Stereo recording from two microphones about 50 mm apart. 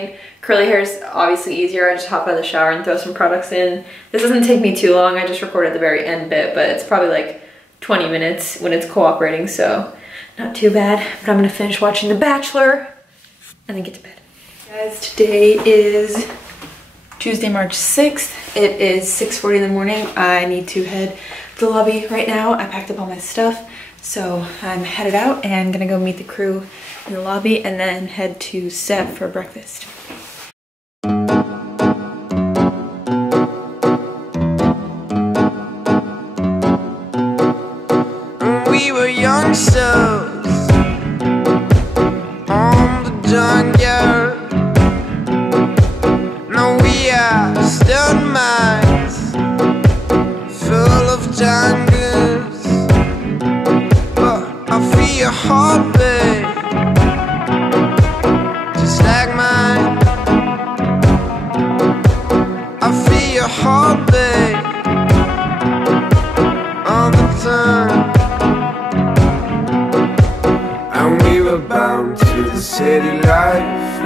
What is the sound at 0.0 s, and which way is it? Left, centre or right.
A woman's voice, centre.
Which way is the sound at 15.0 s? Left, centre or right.
Centre.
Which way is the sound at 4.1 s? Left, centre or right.
Centre.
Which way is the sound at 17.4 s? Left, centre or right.
Centre.